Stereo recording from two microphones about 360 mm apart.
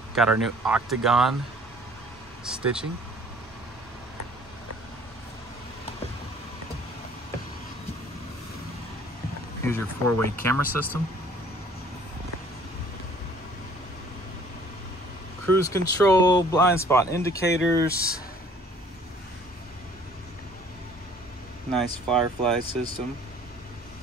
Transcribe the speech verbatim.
Got our new octagon stitching. Here's your four-way camera system. Cruise control, blind spot indicators. Nice Firefly system.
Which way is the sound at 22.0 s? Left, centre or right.
Centre.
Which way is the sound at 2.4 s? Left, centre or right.
Centre.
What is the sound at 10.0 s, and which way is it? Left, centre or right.
Speech, right.